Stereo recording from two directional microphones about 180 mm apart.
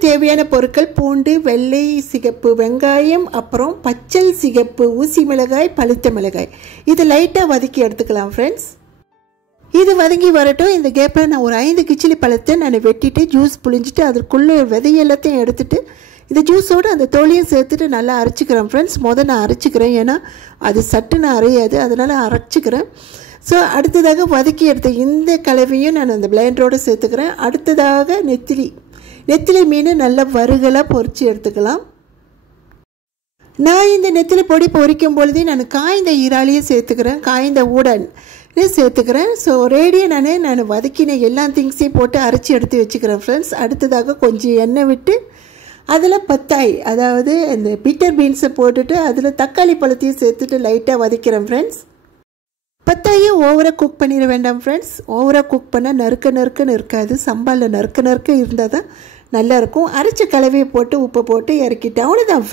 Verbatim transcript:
தேவையான பொருட்கள் பூண்டு, வெள்ளை சிகப்பு வெங்காயம், அப்புறம் பச்சை சிகப்பு ஊசி மிளகாய், பழுத்த மிளகாய். இது லைட்டாக வதக்கி எடுத்துக்கலாம் ஃப்ரெண்ட்ஸ். இது வதங்கி வரட்டும். இந்த கேப்பில் நான் ஒரு ஐந்து கிச்சிலி பழத்தை நான் வெட்டிட்டு ஜூஸ் புழிஞ்சிட்டு அதற்குள்ளே விதை எல்லாத்தையும் எடுத்துட்டு இந்த ஜூஸோடு அந்த தோலியும் சேர்த்துட்டு நல்லா அரைச்சிக்கிறேன் ஃப்ரெண்ட்ஸ். முதல் நான் அரைச்சிக்கிறேன், ஏன்னா அது சட்டுன்னு அரையாது, அதனால் அரைச்சிக்கிறேன். ஸோ அடுத்ததாக வதக்கி எடுத்த இந்த கலவையும் நான் அந்த பிளெண்டரோடு சேர்த்துக்கிறேன். அடுத்ததாக நெத்திலி நெத்திலி மீன் நல்லா வறுகலாக பொரித்து எடுத்துக்கலாம். நான் இந்த நெத்திலி பொடி பொரிக்கும் பொழுதே நான் காய்ந்த இறாலியை சேர்த்துக்கிறேன், காய்ந்த உடன் சேர்த்துக்கிறேன். ஸோ ரேடியை நான் நான் வதக்கின எல்லா திங்ஸையும் போட்டு அரைச்சி எடுத்து வச்சுக்கிறேன் ஃப்ரெண்ட்ஸ். அடுத்ததாக கொஞ்சம் எண்ணெய் விட்டு அதில் பத்தாய், அதாவது இந்த பீட்டர் பீன்ஸை போட்டுட்டு அதில் தக்காளி பழத்தையும் சேர்த்துட்டு லைட்டாக வதக்கிறேன் ஃப்ரெண்ட்ஸ். பத்தாயும் ஓவராக குக் பண்ணிட வேண்டாம் ஃப்ரெண்ட்ஸ். ஓவராக குக் பண்ணால் நறுக்க நறுக்குன்னு இருக்காது, சம்பாலில் நறுக்க நறுக்க இருந்தால் தான் நல்லாயிருக்கும். அரைச்ச கலவையை போட்டு உப்பை போட்டு இறக்கிட்டேன், அவ்வளோதான்.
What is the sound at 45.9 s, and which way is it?
A woman's voice, 30° right (ahead or behind).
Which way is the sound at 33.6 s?
35° right (ahead or behind).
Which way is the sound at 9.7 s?
45° right (ahead or behind).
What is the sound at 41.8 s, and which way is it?
Speech, 45° right (ahead or behind).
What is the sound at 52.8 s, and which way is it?
A woman's voice, 50° right (ahead or behind).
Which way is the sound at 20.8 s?
45° right (ahead or behind).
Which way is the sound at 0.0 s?
40° right (ahead or behind).